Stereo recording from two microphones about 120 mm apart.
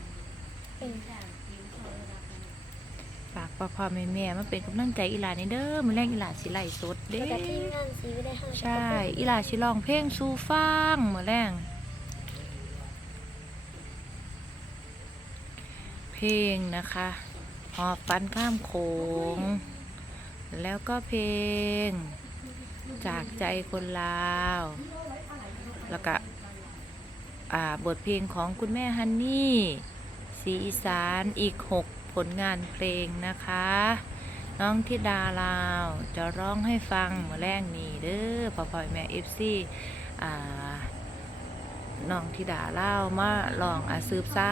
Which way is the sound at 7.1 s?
10° left (ahead or behind).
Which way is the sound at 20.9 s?
15° left (ahead or behind).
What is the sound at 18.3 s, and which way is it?
Speech, 15° right (ahead or behind).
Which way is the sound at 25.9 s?
15° left (ahead or behind).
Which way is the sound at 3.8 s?
15° left (ahead or behind).